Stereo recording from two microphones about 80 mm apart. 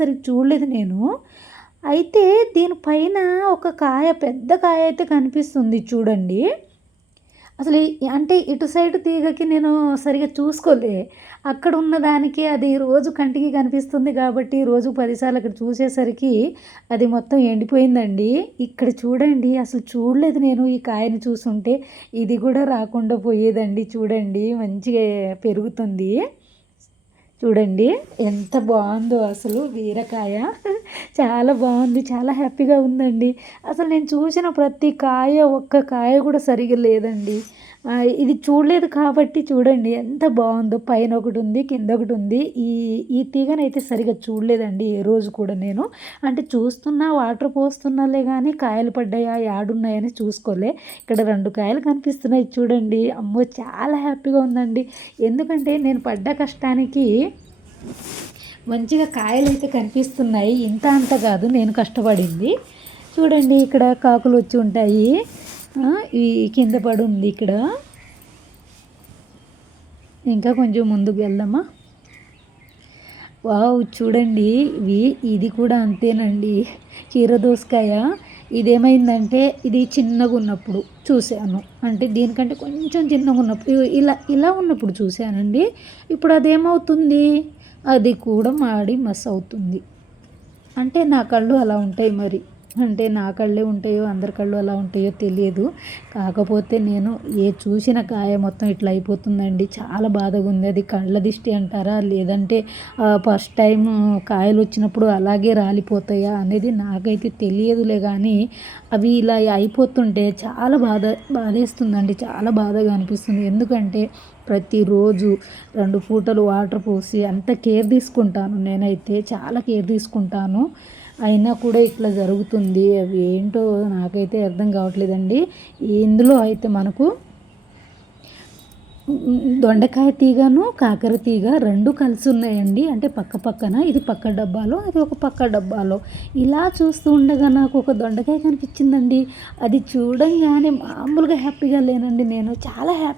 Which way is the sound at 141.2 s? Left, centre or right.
Right.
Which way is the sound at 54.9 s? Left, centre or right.
Right.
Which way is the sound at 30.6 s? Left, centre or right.
Right.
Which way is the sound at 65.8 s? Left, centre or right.
Right.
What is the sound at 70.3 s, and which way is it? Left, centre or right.
A woman's voice, right.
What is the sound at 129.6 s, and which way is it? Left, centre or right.
A woman's voice, right.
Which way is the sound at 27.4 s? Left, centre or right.
Right.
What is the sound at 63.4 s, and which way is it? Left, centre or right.
Speech, right.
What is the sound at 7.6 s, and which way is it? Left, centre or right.
A woman's voice, right.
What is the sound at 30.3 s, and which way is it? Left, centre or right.
Speech, right.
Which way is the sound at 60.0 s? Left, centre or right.
Right.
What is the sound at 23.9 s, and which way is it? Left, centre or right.
A woman's voice, right.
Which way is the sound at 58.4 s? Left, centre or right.
Right.